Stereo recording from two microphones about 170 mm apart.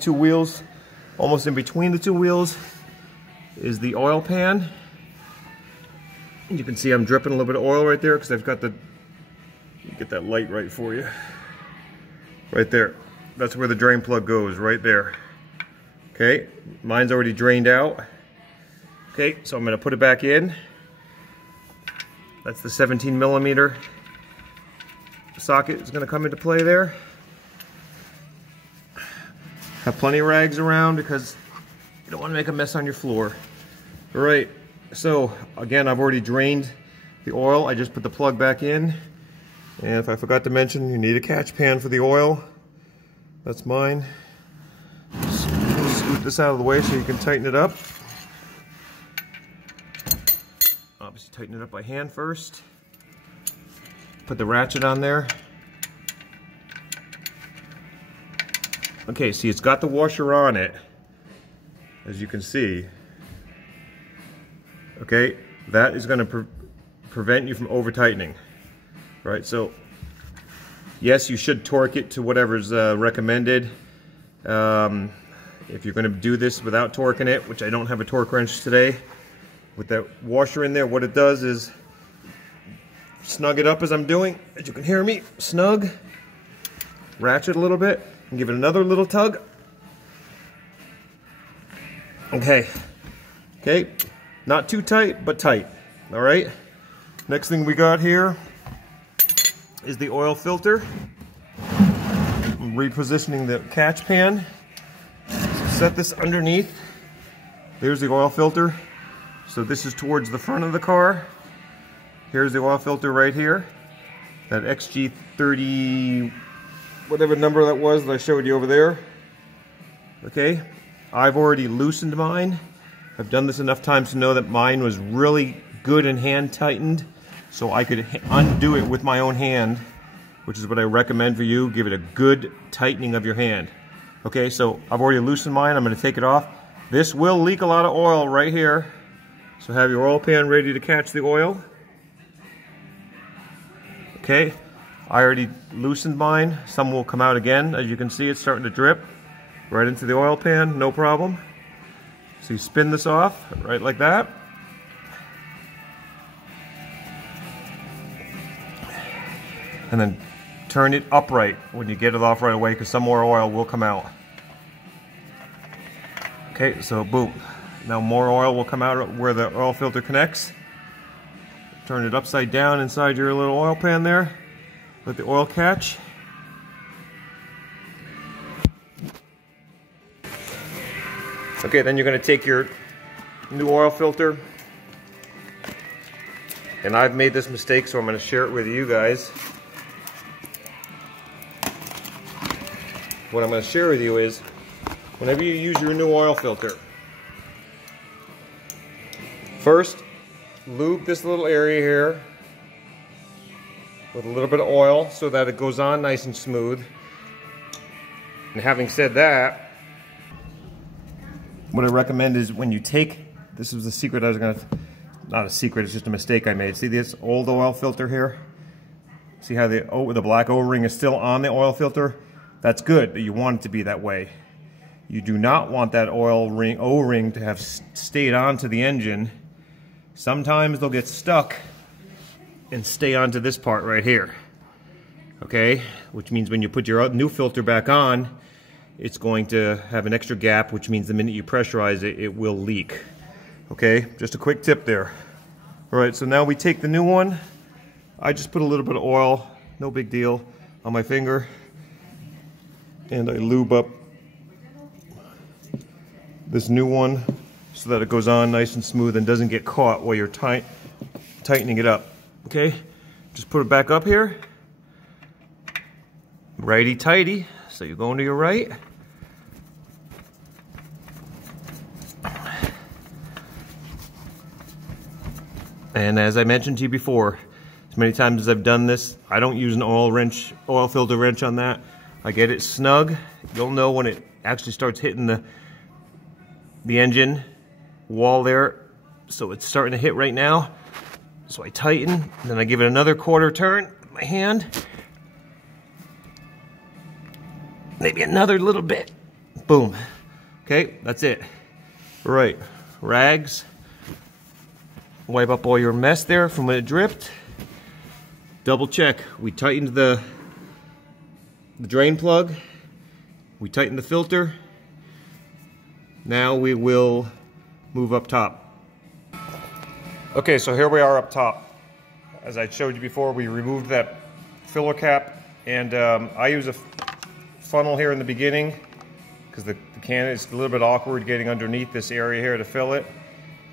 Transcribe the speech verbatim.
Two wheels, almost in between the two wheels is the oil pan. And you can see I'm dripping a little bit of oil right there because I've got the, get that light right for you. Right there. That's where the drain plug goes, right there. Okay, mine's already drained out. Okay, so I'm going to put it back in. That's the seventeen millimeter socket is going to come into play there. Have plenty of rags around because you don't want to make a mess on your floor. All right, so again, I've already drained the oil. I just put the plug back in. And if I forgot to mention, you need a catch pan for the oil. That's mine. Just scoot this out of the way so you can tighten it up. Obviously tighten it up by hand first. Put the ratchet on there. Okay, see, it's got the washer on it, as you can see. Okay, that is going to pre prevent you from over tightening. Right, so yes, you should torque it to whatever's uh, recommended. Um, if you're going to do this without torquing it, which I don't have a torque wrench today, with that washer in there, what it does is snug it up as I'm doing. As you can hear me, snug, ratchet a little bit, and give it another little tug. Okay, okay, not too tight, but tight. All right, next thing we got here is the oil filter. I'm repositioning the catch pan. So set this underneath. There's the oil filter. So this is towards the front of the car. Here's the oil filter right here. That X G thirty, whatever number that was that I showed you over there. Okay, I've already loosened mine. I've done this enough times to know that mine was really good and hand tightened. So I could undo it with my own hand, which is what I recommend for you. Give it a good tightening of your hand. Okay, so I've already loosened mine. I'm going to take it off. This will leak a lot of oil right here. So have your oil pan ready to catch the oil. Okay, I already loosened mine. Some will come out again. As you can see, it's starting to drip right into the oil pan, no problem. So you spin this off right like that. And then turn it upright when you get it off right away because some more oil will come out. Okay, so boom. Now more oil will come out where the oil filter connects. Turn it upside down inside your little oil pan there. Let the oil catch. Okay, then you're going to take your new oil filter, and I've made this mistake, so I'm going to share it with you guys. What I'm going to share with you is, whenever you use your new oil filter, first lube this little area here with a little bit of oil so that it goes on nice and smooth. And having said that, what I recommend is when you take, this is the secret I was going to, not a secret, it's just a mistake I made. See this old oil filter here? See how the, oh, the black O-ring is still on the oil filter? That's good, but you want it to be that way. You do not want that oil ring, O-ring to have stayed onto the engine. Sometimes they'll get stuck and stay onto this part right here. Okay? Which means when you put your new filter back on, it's going to have an extra gap, which means the minute you pressurize it, it will leak. Okay? Just a quick tip there. Alright, so now we take the new one. I just put a little bit of oil, no big deal, on my finger. And I lube up this new one so that it goes on nice and smooth and doesn't get caught while you're tight, tightening it up. Okay? Just put it back up here. Righty-tighty. So you're going to your right. And as I mentioned to you before, as many times as I've done this, I don't use an oil wrench, oil filter wrench on that. I get it snug. You'll know when it actually starts hitting the, the engine wall there. So it's starting to hit right now. So I tighten, and then I give it another quarter turn with my hand. Maybe another little bit. Boom. Okay, that's it. All right, rags. Wipe up all your mess there from when it dripped. Double check. We tightened the, the drain plug. We tightened the filter. Now we will move up top. Okay, so here we are up top. As I showed you before, we removed that filler cap, and um, I use a funnel here in the beginning because the, the can is a little bit awkward getting underneath this area here to fill it.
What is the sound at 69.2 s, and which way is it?
Speech, 10° left (ahead or behind).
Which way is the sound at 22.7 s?
5° left (ahead or behind).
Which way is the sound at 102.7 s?
20° left (ahead or behind).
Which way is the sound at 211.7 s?
20° right (ahead or behind).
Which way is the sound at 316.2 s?
Centre (ahead or behind).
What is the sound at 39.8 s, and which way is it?
Speech, 20° left (ahead or behind).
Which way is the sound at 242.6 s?
10° left (ahead or behind).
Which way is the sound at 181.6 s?
5° left (ahead or behind).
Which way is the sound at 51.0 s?
5° left (ahead or behind).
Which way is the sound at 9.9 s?
10° left (ahead or behind).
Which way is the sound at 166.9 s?
15° left (ahead or behind).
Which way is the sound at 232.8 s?
5° left (ahead or behind).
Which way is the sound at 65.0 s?
10° left (ahead or behind).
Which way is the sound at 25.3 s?
10° left (ahead or behind).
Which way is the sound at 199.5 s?
5° left (ahead or behind).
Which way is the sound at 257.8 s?
15° right (ahead or behind).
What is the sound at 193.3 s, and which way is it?
Speech, 25° left (ahead or behind).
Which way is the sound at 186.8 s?
15° left (ahead or behind).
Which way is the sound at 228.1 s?
5° left (ahead or behind).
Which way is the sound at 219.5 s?
10° right (ahead or behind).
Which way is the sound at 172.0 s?
15° left (ahead or behind).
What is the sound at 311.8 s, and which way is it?
Speech, 5° right (ahead or behind).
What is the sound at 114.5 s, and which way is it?
A man's voice, 10° left (ahead or behind).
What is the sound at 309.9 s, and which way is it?
Speech, 5° left (ahead or behind).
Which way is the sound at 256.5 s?
Centre (ahead or behind).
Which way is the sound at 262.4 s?
10° left (ahead or behind).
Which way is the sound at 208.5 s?
10° left (ahead or behind).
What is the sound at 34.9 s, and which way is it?
Speech, 5° left (ahead or behind).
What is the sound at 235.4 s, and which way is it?
Speech, 5° left (ahead or behind).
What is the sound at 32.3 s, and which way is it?
Speech, centre (ahead or behind).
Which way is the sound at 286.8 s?
10° left (ahead or behind).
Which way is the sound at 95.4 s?
15° left (ahead or behind).